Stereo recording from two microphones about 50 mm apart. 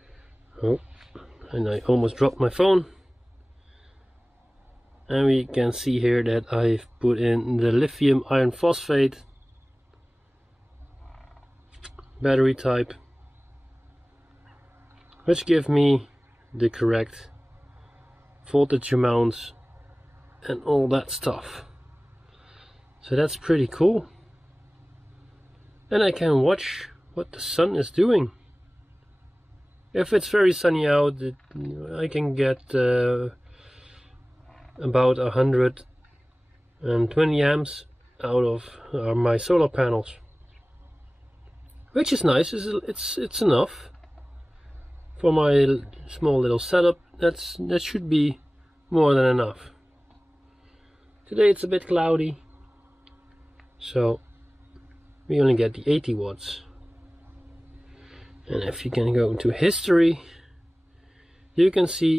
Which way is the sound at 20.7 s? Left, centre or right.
Centre.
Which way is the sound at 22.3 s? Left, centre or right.
Centre.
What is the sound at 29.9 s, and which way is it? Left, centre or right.
Speech, centre.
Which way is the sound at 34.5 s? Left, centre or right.
Centre.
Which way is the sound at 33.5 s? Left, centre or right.
Centre.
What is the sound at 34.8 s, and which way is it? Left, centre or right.
Speech, centre.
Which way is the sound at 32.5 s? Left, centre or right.
Centre.